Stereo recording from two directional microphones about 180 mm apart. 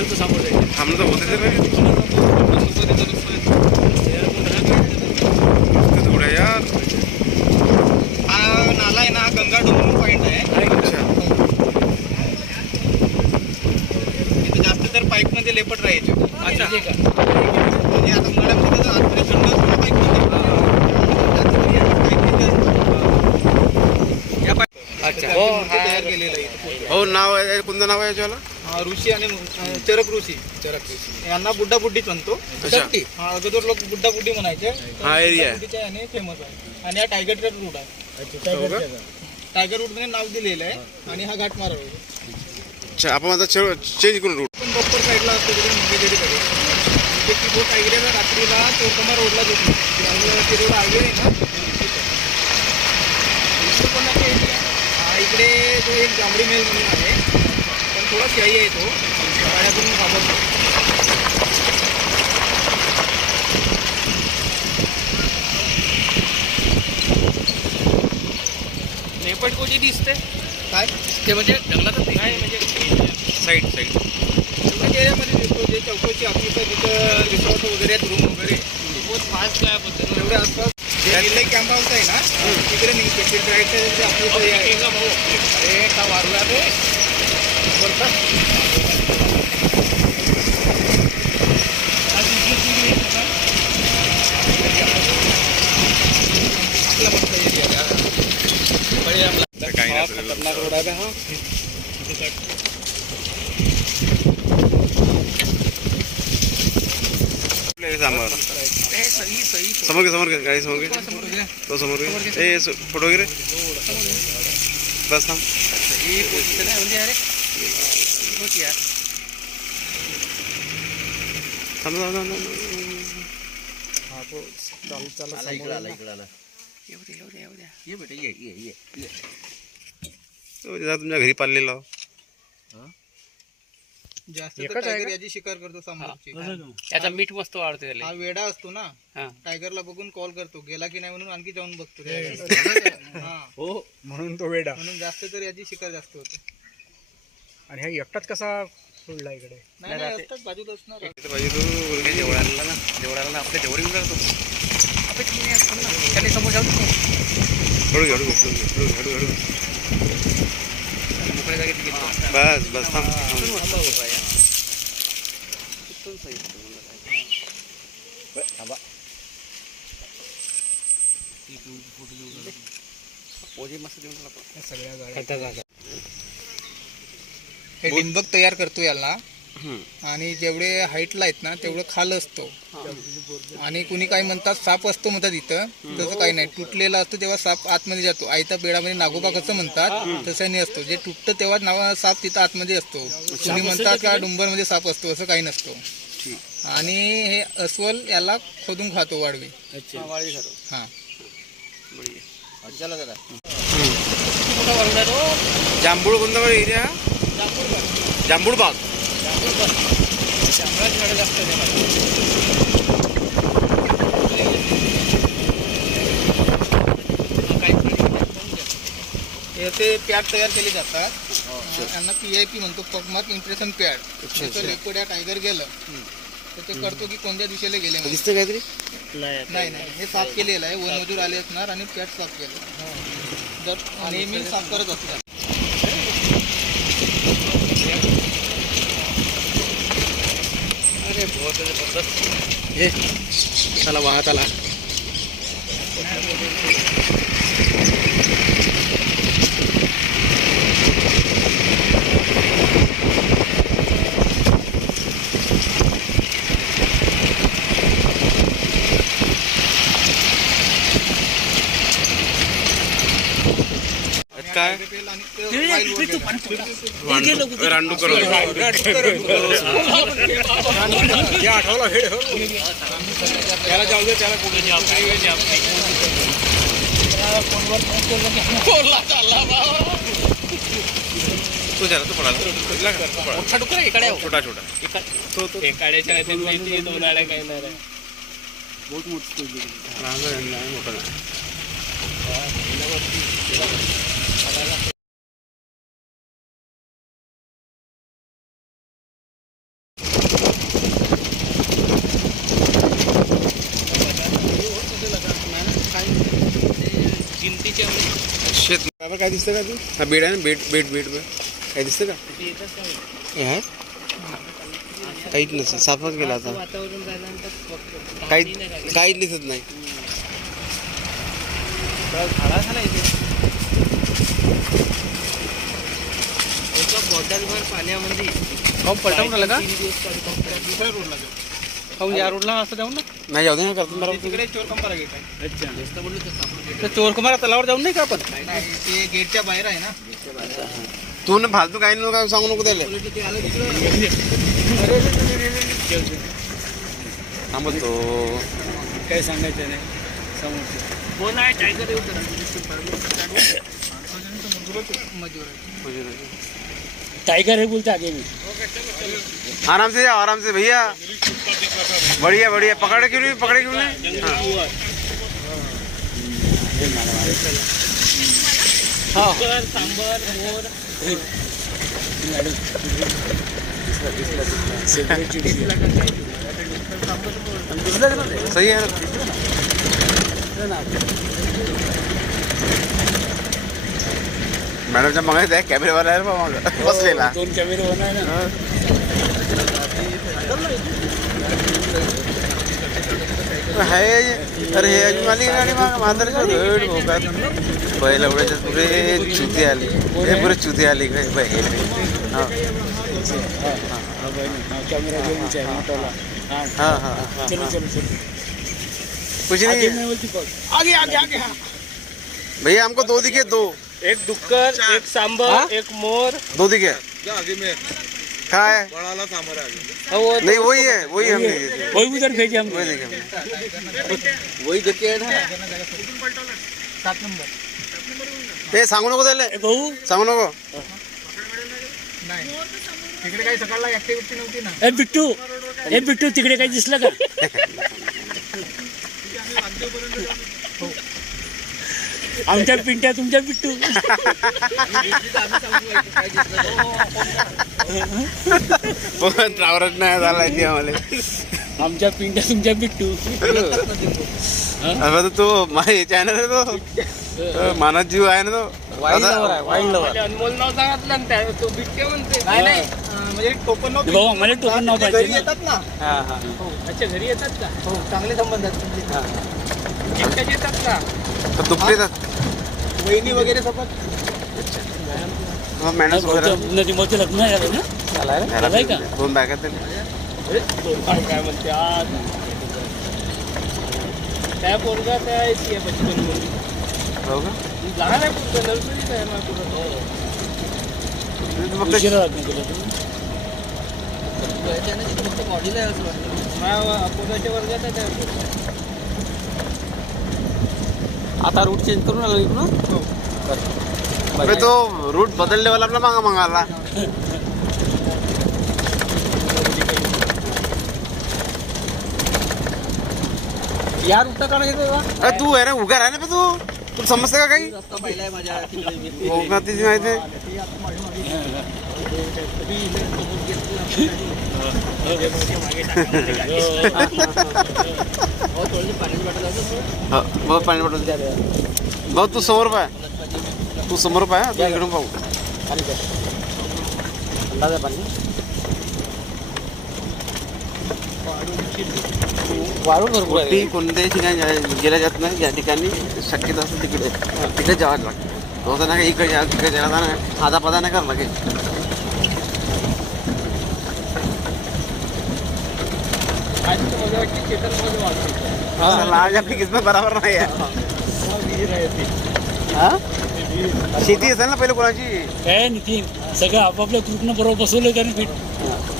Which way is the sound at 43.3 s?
20° left (ahead or behind).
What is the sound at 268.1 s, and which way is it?
Speech, 5° right (ahead or behind).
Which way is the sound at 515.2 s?
Centre (ahead or behind).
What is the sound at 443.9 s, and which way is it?
Speech, 10° left (ahead or behind).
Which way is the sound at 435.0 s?
60° right (ahead or behind).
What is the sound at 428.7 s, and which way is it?
Speech, 5° left (ahead or behind).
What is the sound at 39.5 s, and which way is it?
Speech, 30° left (ahead or behind).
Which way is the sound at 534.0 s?
Centre (ahead or behind).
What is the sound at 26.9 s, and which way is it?
A man's voice, 5° right (ahead or behind).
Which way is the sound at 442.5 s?
55° right (ahead or behind).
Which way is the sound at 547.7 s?
Centre (ahead or behind).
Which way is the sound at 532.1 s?
Centre (ahead or behind).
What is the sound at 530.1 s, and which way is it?
Speech, 5° right (ahead or behind).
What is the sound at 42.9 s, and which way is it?
Speech, 5° left (ahead or behind).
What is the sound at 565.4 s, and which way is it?
Speech, 55° right (ahead or behind).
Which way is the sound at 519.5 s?
10° left (ahead or behind).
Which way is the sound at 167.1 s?
5° left (ahead or behind).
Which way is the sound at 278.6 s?
60° right (ahead or behind).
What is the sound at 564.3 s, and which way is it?
Speech, 15° left (ahead or behind).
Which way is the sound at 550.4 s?
5° right (ahead or behind).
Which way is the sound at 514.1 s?
45° right (ahead or behind).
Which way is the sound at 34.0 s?
35° left (ahead or behind).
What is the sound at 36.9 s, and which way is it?
Speech, 40° left (ahead or behind).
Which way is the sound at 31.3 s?
15° left (ahead or behind).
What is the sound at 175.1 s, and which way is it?
Speech, 40° left (ahead or behind).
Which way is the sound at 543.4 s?
Centre (ahead or behind).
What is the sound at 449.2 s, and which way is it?
A man's voice, 10° right (ahead or behind).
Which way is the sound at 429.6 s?
55° right (ahead or behind).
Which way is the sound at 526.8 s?
Centre (ahead or behind).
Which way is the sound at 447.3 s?
5° left (ahead or behind).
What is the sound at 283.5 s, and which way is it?
Speech, 40° right (ahead or behind).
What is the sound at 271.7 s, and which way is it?
Speech, 15° right (ahead or behind).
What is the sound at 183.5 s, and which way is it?
Speech, 65° right (ahead or behind).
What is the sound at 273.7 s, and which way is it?
Speech, 15° right (ahead or behind).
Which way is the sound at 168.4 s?
15° left (ahead or behind).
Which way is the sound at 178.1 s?
65° right (ahead or behind).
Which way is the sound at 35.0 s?
20° right (ahead or behind).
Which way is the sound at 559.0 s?
10° left (ahead or behind).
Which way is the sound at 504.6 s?
Centre (ahead or behind).